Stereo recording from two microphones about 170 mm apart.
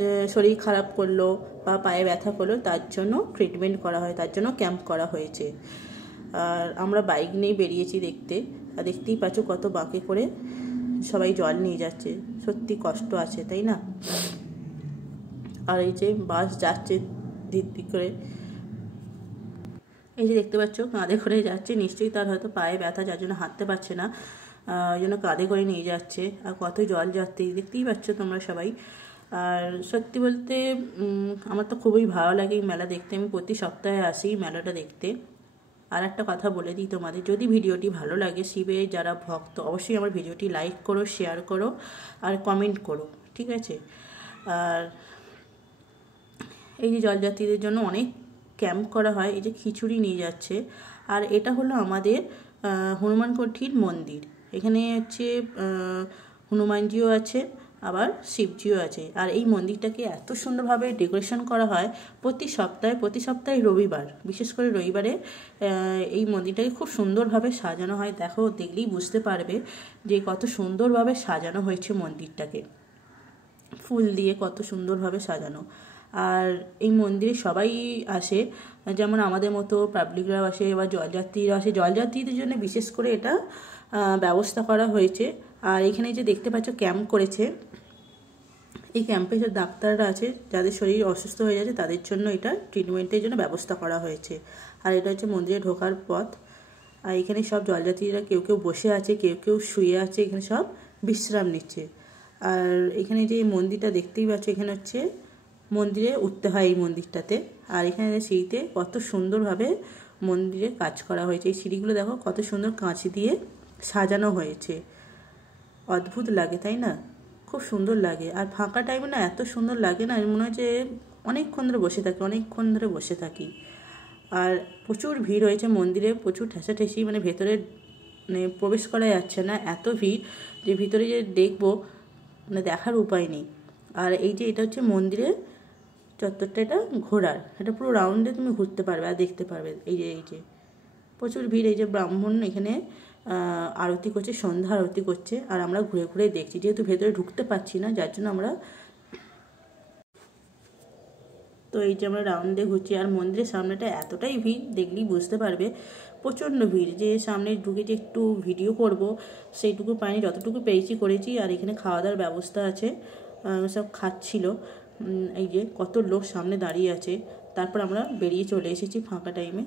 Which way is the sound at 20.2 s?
10° right (ahead or behind).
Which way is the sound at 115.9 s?
15° right (ahead or behind).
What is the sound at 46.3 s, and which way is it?
A woman's voice, 10° right (ahead or behind).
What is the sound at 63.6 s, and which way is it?
Speech, 5° right (ahead or behind).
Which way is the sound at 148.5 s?
10° right (ahead or behind).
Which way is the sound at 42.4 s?
5° right (ahead or behind).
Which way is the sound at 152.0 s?
5° right (ahead or behind).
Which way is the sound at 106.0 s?
15° right (ahead or behind).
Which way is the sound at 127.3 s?
10° right (ahead or behind).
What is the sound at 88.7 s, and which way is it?
A woman's voice, 15° right (ahead or behind).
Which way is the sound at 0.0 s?
15° right (ahead or behind).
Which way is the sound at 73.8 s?
10° right (ahead or behind).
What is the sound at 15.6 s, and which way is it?
A woman's voice, 15° right (ahead or behind).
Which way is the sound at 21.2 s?
10° right (ahead or behind).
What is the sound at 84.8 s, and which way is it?
A woman's voice, 10° right (ahead or behind).